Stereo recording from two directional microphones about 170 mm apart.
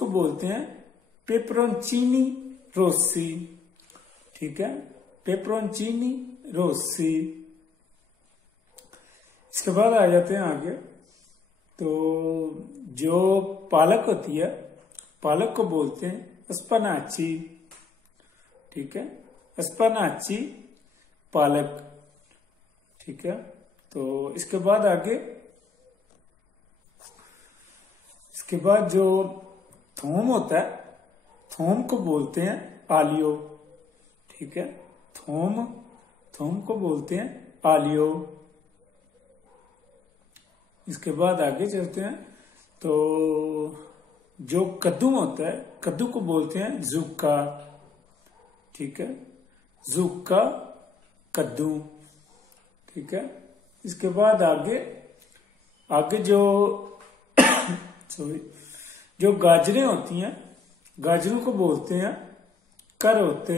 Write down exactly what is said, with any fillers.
तो बोलते हैं पेपरोंचीनी रोसी। ठीक है, पेपरोंचीनी रोसी। इसके बाद आ जाते हैं आगे। तो जो पालक होती है, पालक को बोलते हैं स्पनाची। ठीक है, स्पनाची पालक। ठीक है, तो इसके बाद आगे, इसके बाद जो थोम होता है, थोम को बोलते हैं आलियो। ठीक है, थोम थोम को बोलते हैं आलियो। इसके बाद आगे चलते हैं। तो जो कद्दू होता है, कद्दू को बोलते हैं जुक्का। ठीक है, जुक्का कद्दू। ठीक है, इसके बाद आगे आगे जो सॉरी जो गाजरें होती हैं, गाजरों को बोलते हैं करोते।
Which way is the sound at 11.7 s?
15° right (ahead or behind).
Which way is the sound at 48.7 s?
15° right (ahead or behind).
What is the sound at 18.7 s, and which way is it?
Speech, 15° right (ahead or behind).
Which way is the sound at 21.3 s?
15° right (ahead or behind).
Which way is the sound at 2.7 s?
15° right (ahead or behind).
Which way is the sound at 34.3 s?
15° right (ahead or behind).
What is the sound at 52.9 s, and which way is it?
Speech, 15° right (ahead or behind).